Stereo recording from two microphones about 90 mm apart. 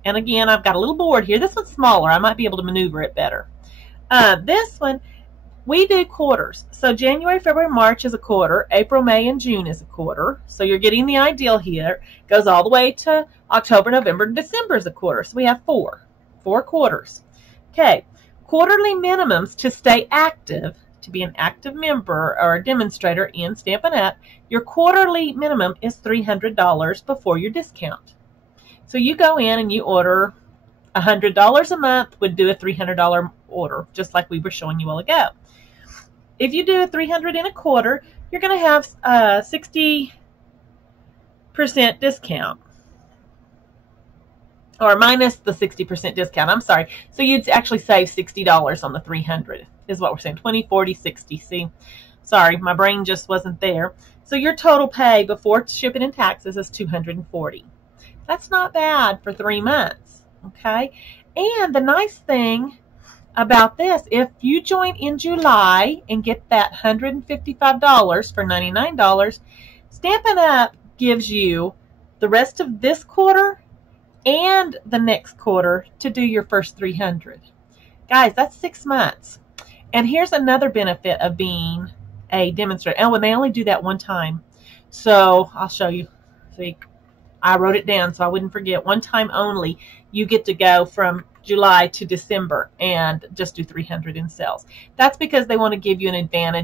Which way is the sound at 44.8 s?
15° left (ahead or behind).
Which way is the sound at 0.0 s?
15° left (ahead or behind).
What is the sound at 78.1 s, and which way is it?
Speech, 10° left (ahead or behind).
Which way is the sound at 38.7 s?
20° left (ahead or behind).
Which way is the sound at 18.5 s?
15° left (ahead or behind).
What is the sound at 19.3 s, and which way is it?
A woman's voice, 20° left (ahead or behind).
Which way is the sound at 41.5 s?
10° left (ahead or behind).